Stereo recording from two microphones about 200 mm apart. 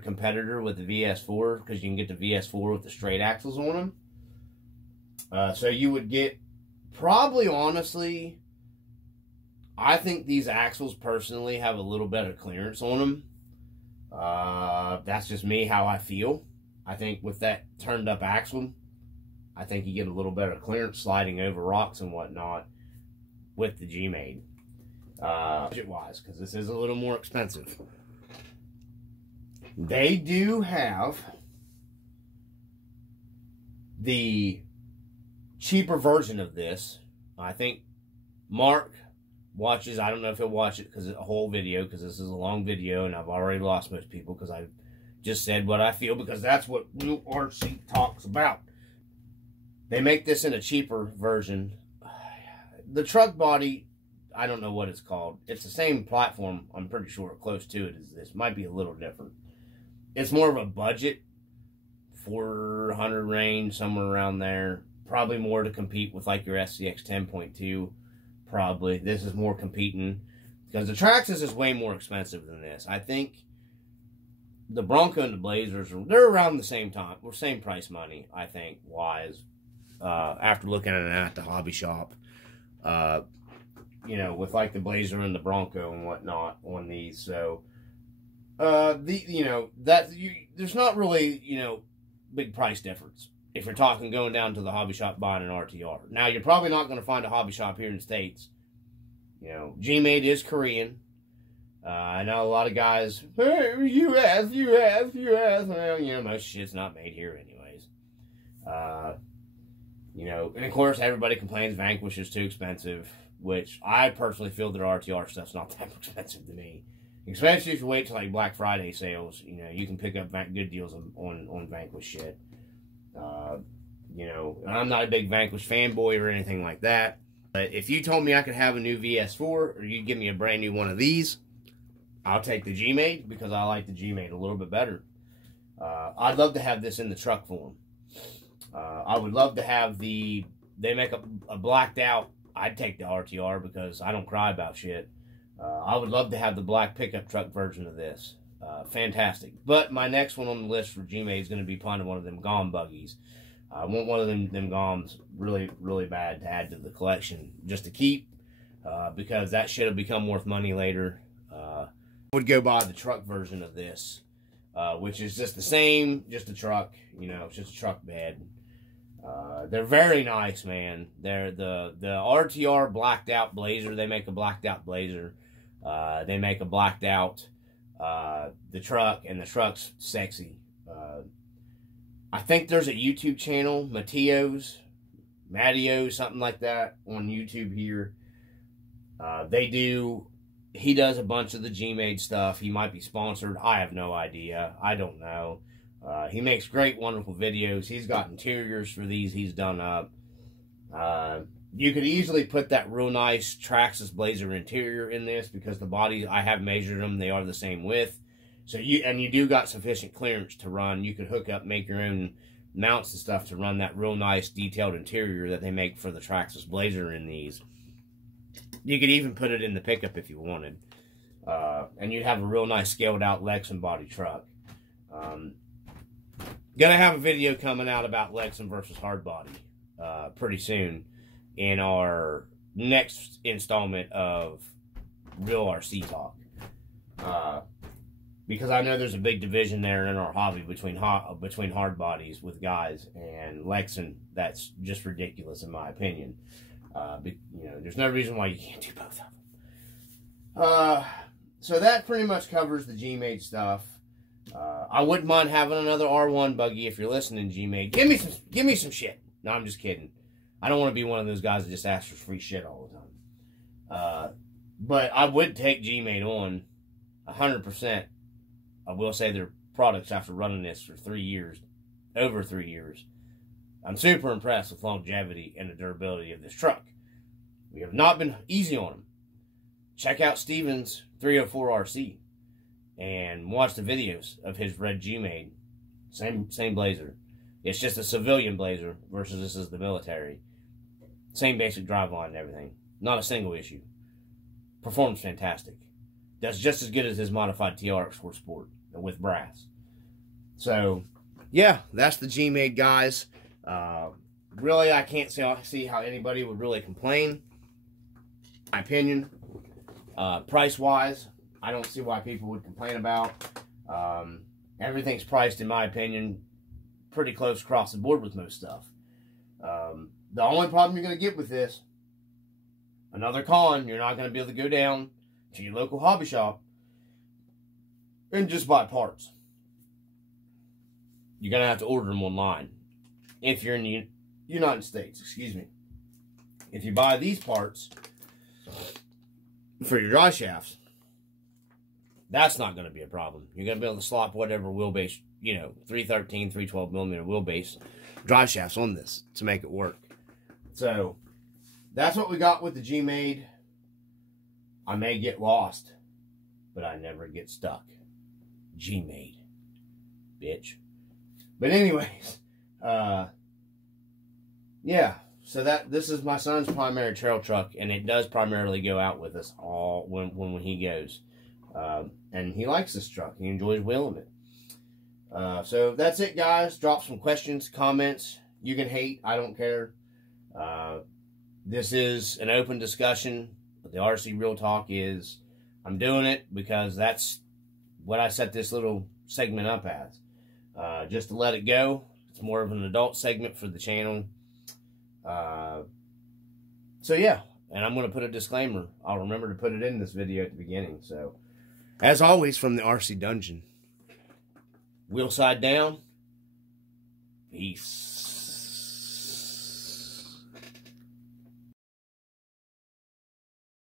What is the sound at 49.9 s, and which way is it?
Speech, 25° right (ahead or behind).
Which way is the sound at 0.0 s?
25° right (ahead or behind).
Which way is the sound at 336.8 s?
25° right (ahead or behind).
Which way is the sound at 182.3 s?
25° right (ahead or behind).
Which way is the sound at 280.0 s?
30° right (ahead or behind).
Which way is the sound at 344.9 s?
30° right (ahead or behind).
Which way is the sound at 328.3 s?
25° right (ahead or behind).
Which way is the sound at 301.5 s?
35° right (ahead or behind).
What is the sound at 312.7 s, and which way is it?
Speech, 15° right (ahead or behind).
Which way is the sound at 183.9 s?
25° right (ahead or behind).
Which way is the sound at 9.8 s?
25° right (ahead or behind).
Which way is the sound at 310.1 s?
30° right (ahead or behind).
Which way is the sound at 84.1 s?
25° right (ahead or behind).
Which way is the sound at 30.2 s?
15° right (ahead or behind).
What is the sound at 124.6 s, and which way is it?
Speech, 25° right (ahead or behind).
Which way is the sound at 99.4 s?
30° right (ahead or behind).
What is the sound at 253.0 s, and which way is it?
Speech, 20° right (ahead or behind).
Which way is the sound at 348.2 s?
40° right (ahead or behind).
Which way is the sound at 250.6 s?
20° right (ahead or behind).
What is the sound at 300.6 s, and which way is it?
Speech, 25° right (ahead or behind).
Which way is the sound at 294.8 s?
25° right (ahead or behind).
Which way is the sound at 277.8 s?
25° right (ahead or behind).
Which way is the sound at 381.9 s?
25° right (ahead or behind).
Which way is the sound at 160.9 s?
30° right (ahead or behind).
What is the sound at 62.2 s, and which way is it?
Speech, 30° right (ahead or behind).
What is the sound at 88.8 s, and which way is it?
Speech, 25° right (ahead or behind).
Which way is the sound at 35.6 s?
25° right (ahead or behind).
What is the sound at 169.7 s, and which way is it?
Speech, 25° right (ahead or behind).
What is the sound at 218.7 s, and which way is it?
Speech, 45° right (ahead or behind).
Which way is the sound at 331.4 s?
25° right (ahead or behind).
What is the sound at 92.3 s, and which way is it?
Speech, 25° right (ahead or behind).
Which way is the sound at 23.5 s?
30° right (ahead or behind).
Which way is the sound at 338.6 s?
30° right (ahead or behind).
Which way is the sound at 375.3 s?
25° right (ahead or behind).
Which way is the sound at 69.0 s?
25° right (ahead or behind).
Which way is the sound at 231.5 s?
30° right (ahead or behind).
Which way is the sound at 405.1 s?
30° right (ahead or behind).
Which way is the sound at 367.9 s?
25° right (ahead or behind).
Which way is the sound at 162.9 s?
30° right (ahead or behind).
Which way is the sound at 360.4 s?
25° right (ahead or behind).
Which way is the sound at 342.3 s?
30° right (ahead or behind).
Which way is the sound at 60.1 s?
25° right (ahead or behind).